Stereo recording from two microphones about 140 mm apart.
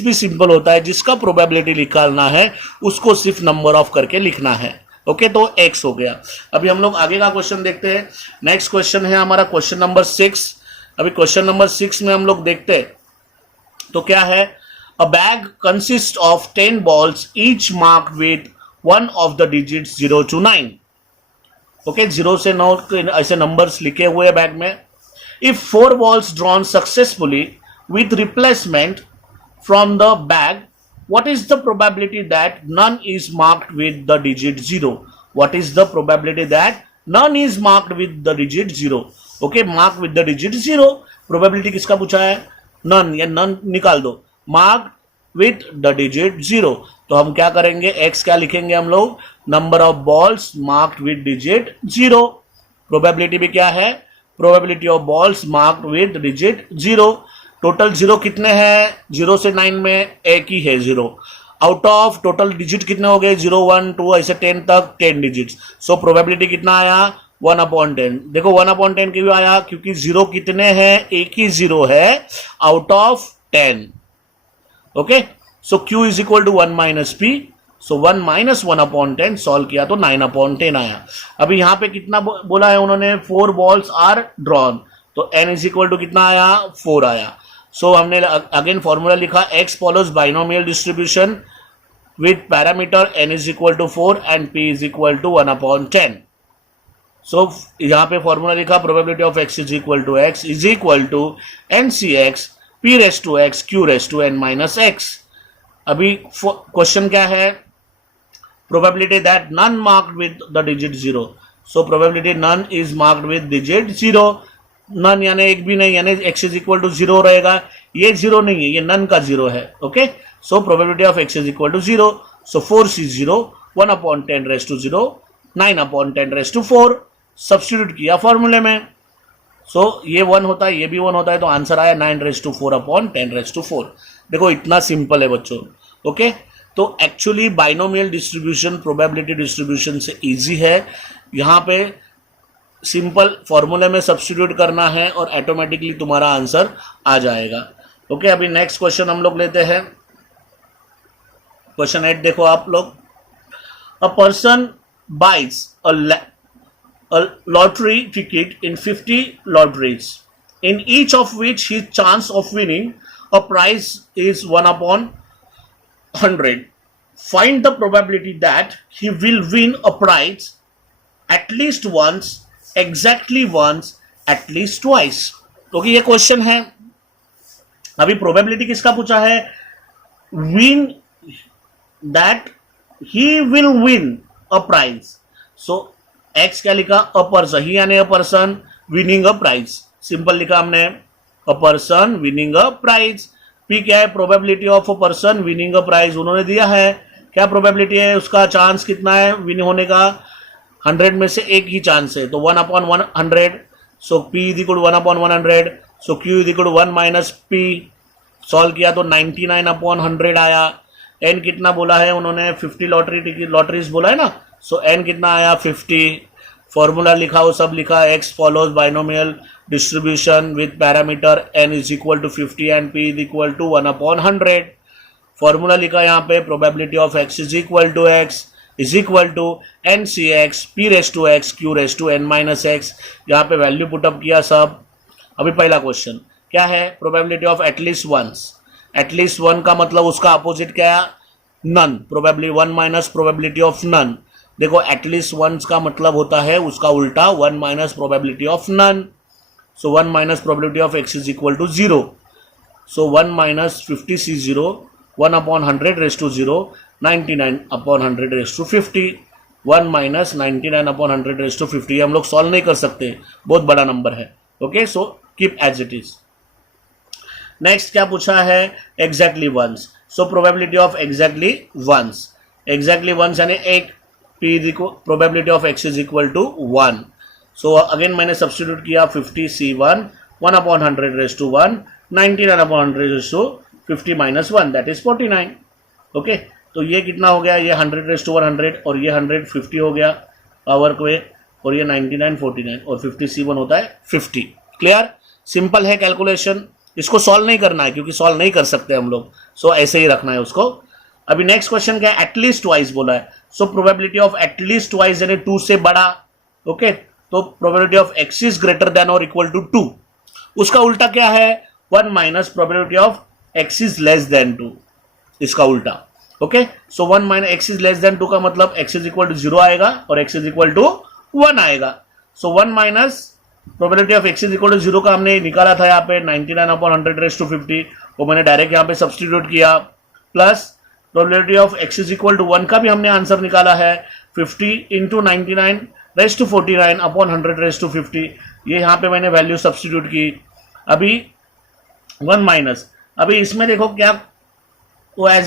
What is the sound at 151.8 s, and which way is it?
Speech, 50° right (ahead or behind).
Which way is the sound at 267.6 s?
45° right (ahead or behind).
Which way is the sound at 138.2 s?
50° right (ahead or behind).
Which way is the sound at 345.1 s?
45° right (ahead or behind).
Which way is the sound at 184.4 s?
45° right (ahead or behind).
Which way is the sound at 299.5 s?
50° right (ahead or behind).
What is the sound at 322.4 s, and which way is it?
A man's voice, 45° right (ahead or behind).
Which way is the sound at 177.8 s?
50° right (ahead or behind).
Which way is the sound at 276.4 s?
50° right (ahead or behind).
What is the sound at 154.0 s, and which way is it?
Speech, 40° right (ahead or behind).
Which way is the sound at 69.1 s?
45° right (ahead or behind).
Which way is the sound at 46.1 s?
45° right (ahead or behind).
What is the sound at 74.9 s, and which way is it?
Speech, 45° right (ahead or behind).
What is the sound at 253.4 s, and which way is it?
A man's voice, 50° right (ahead or behind).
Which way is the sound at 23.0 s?
50° right (ahead or behind).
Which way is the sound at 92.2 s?
45° right (ahead or behind).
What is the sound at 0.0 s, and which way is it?
Speech, 50° right (ahead or behind).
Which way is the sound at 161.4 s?
50° right (ahead or behind).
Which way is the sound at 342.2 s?
50° right (ahead or behind).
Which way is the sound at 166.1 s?
45° right (ahead or behind).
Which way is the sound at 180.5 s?
50° right (ahead or behind).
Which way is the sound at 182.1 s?
45° right (ahead or behind).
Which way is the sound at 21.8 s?
50° right (ahead or behind).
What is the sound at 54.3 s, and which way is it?
Speech, 40° right (ahead or behind).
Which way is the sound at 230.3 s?
50° right (ahead or behind).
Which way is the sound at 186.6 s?
50° right (ahead or behind).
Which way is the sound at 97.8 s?
50° right (ahead or behind).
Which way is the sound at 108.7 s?
40° right (ahead or behind).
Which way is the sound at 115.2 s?
50° right (ahead or behind).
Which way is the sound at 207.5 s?
50° right (ahead or behind).